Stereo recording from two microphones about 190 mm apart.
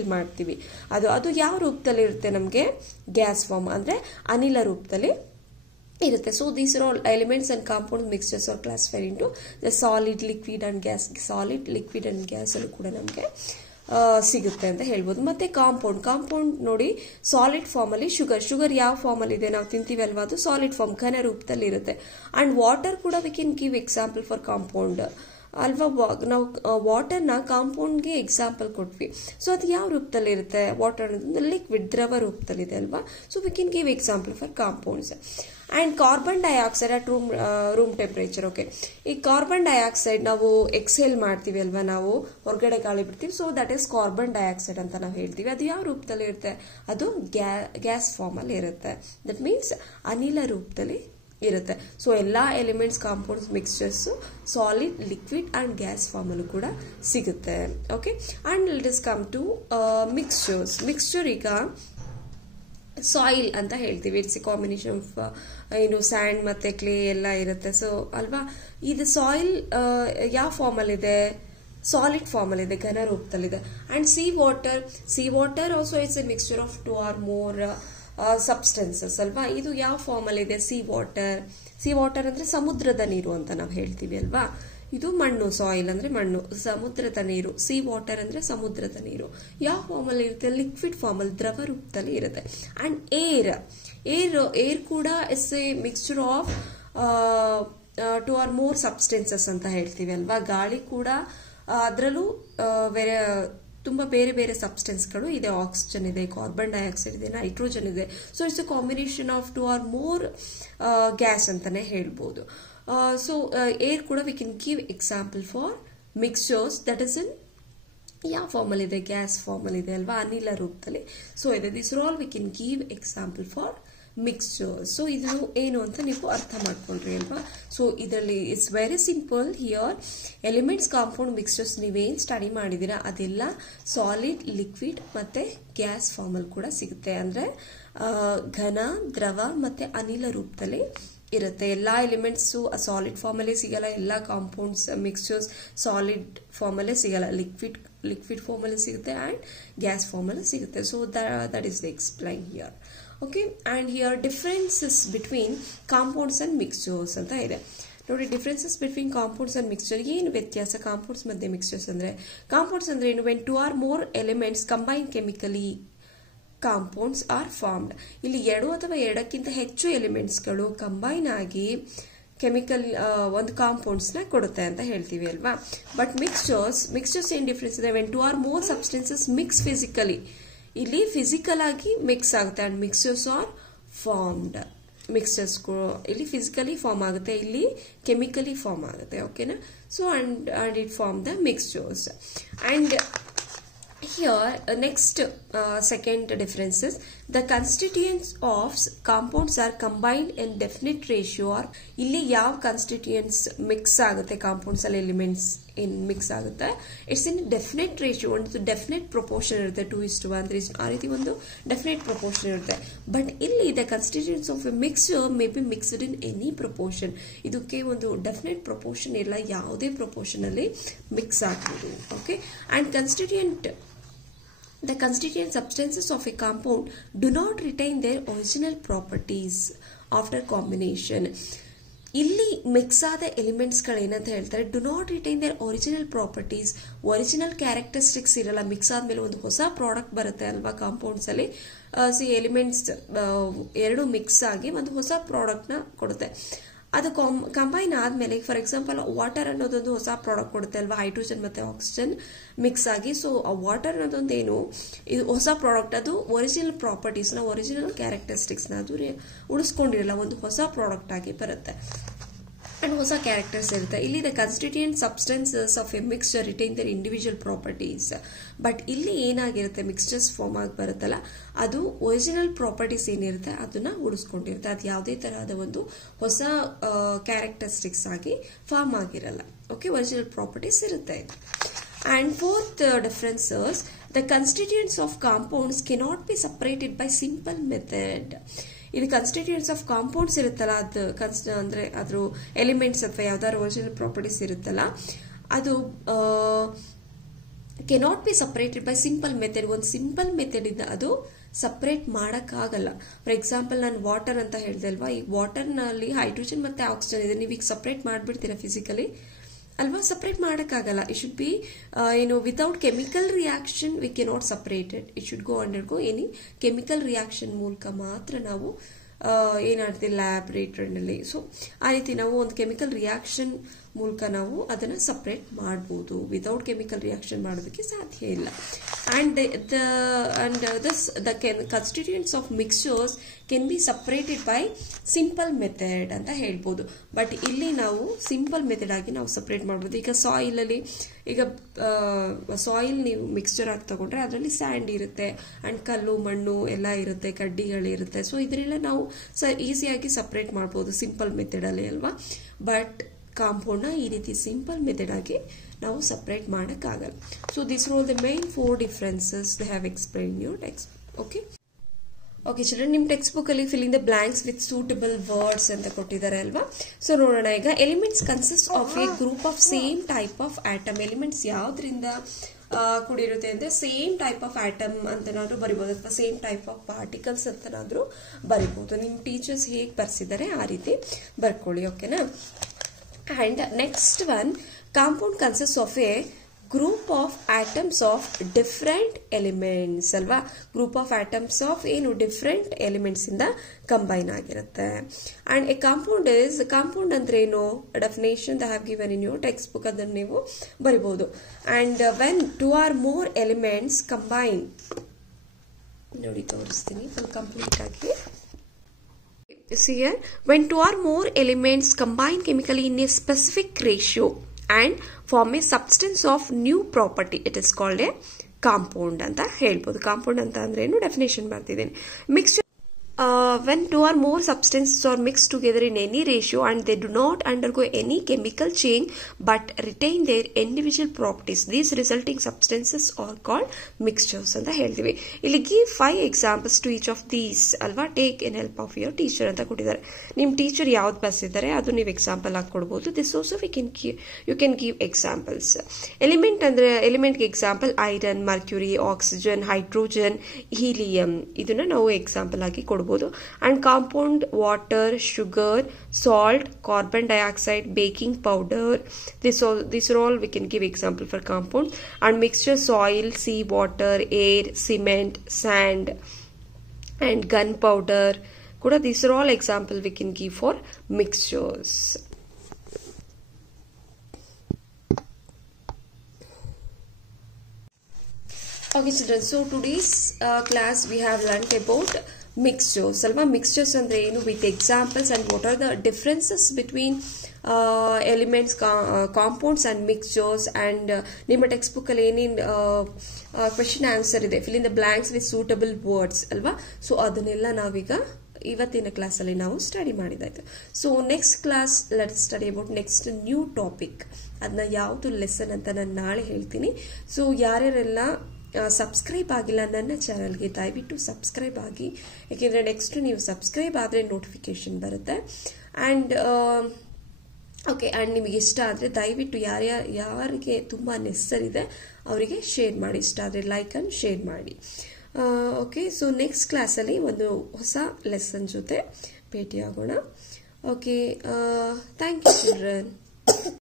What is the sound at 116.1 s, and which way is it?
A woman's voice, 55° left (ahead or behind).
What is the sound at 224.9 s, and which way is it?
A woman's voice, 55° left (ahead or behind).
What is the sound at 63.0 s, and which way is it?
A woman's voice, 55° left (ahead or behind).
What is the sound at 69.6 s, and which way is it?
A woman's voice, 55° left (ahead or behind).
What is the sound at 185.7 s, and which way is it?
A woman's voice, 55° left (ahead or behind).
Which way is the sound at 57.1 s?
55° left (ahead or behind).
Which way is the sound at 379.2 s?
55° left (ahead or behind).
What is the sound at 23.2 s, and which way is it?
A woman's voice, 55° left (ahead or behind).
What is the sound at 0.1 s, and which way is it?
A woman's voice, 55° left (ahead or behind).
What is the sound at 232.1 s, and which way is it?
A woman's voice, 55° left (ahead or behind).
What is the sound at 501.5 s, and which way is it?
A woman's voice, 50° left (ahead or behind).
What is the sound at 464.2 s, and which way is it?
A woman's voice, 10° right (ahead or behind).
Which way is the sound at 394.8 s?
55° left (ahead or behind).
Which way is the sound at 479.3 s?
50° left (ahead or behind).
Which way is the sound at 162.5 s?
55° left (ahead or behind).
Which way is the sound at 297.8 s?
50° left (ahead or behind).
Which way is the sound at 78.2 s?
55° left (ahead or behind).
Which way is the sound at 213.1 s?
55° left (ahead or behind).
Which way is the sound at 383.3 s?
50° left (ahead or behind).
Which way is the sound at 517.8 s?
50° left (ahead or behind).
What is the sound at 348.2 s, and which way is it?
A woman's voice, 50° left (ahead or behind).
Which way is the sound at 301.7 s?
50° left (ahead or behind).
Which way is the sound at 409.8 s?
10° right (ahead or behind).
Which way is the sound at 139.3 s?
55° left (ahead or behind).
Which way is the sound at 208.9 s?
55° left (ahead or behind).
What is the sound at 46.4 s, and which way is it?
A woman's voice, 55° left (ahead or behind).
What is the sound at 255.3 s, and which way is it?
A woman's voice, 55° left (ahead or behind).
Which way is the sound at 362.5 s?
50° left (ahead or behind).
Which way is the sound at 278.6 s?
55° left (ahead or behind).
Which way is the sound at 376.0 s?
60° left (ahead or behind).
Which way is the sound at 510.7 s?
50° left (ahead or behind).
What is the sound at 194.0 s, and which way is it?
A woman's voice, 55° left (ahead or behind).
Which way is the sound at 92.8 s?
60° left (ahead or behind).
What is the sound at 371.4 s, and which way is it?
A woman's voice, 45° left (ahead or behind).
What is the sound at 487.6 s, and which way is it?
A woman's voice, 50° left (ahead or behind).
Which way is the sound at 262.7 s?
50° left (ahead or behind).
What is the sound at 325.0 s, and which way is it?
A woman's voice, 55° left (ahead or behind).